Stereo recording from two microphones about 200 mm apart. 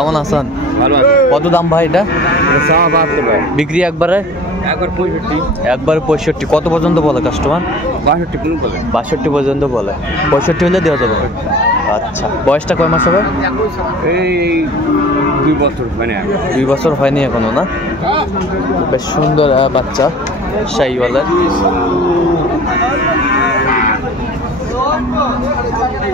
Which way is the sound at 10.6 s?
Centre (ahead or behind).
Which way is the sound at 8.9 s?
5° right (ahead or behind).